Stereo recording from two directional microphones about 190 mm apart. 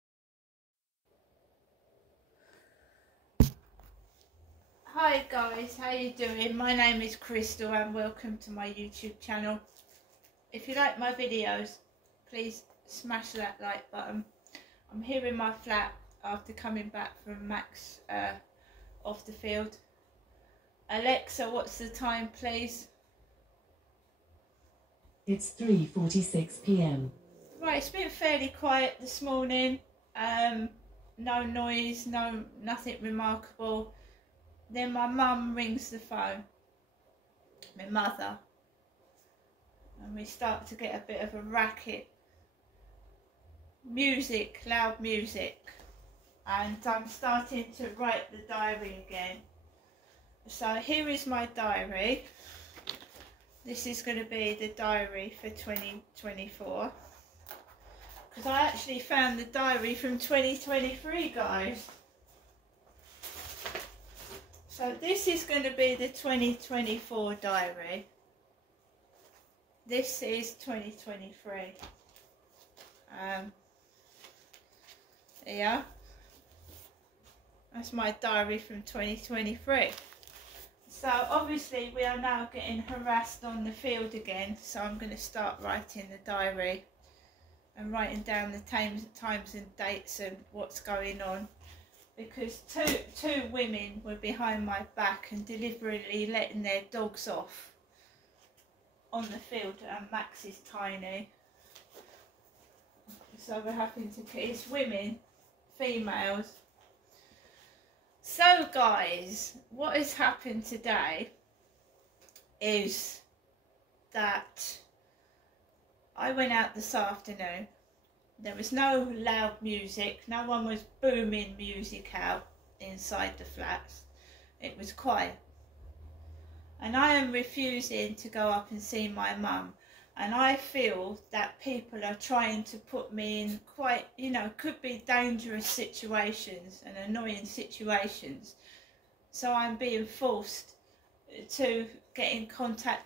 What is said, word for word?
Hi guys, how you doing? My name is Crystal and welcome to my YouTube channel. If you like my videos, please smash that like button. I'm here in my flat after coming back from Max uh, off the field. Alexa, what's the time please? It's three forty-six p m Right, it's been fairly quiet this morning. Um, no noise, no nothing remarkable. Then my mum rings the phone, my mother, and we start to get a bit of a racket. Music, loud music, and I'm starting to write the diary again. So here is my diary. This is going to be the diary for twenty twenty-four, because I actually found the diary from twenty twenty-three, guys. So this is going to be the twenty twenty-four diary. This is twenty twenty-three. Um, yeah, that's my diary from twenty twenty-three. So obviously we are now getting harassed on the field again. So I'm going to start writing the diary and writing down the times, times and dates and what's going on. Because two, two women were behind my back and deliberately letting their dogs off on the field, and Max is tiny. So we're having to, it's women, females. So guys, what has happened today is that I went out this afternoon. There was no loud music, no one was booming music out inside the flats. It was quiet. And I am refusing to go up and see my mum. And I feel that people are trying to put me in quite, you know, could be dangerous situations and annoying situations. So I'm being forced to get in contact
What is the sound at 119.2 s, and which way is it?
Speech, 15° left (ahead or behind).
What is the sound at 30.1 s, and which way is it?
Speech, 15° left (ahead or behind).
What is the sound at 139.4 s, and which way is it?
A woman's voice, 15° left (ahead or behind).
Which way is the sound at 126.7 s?
15° left (ahead or behind).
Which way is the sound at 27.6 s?
15° left (ahead or behind).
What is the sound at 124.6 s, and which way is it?
A woman's voice, 15° left (ahead or behind).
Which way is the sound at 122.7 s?
15° left (ahead or behind).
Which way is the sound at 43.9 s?
15° left (ahead or behind).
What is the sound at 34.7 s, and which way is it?
Speech, 15° left (ahead or behind).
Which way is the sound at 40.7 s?
15° left (ahead or behind).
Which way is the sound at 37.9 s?
15° left (ahead or behind).